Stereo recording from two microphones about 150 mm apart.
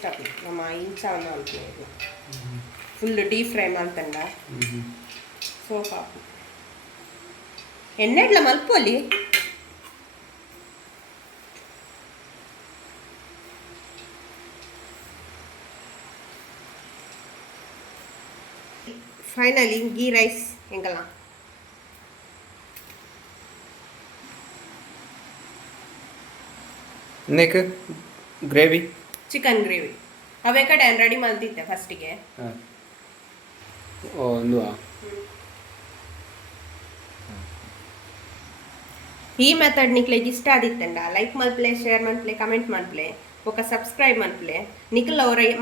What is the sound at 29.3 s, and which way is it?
A woman's voice, 70° left (ahead or behind).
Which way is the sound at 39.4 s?
45° left (ahead or behind).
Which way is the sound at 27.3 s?
Centre (ahead or behind).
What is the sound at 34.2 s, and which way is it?
Speech, 5° left (ahead or behind).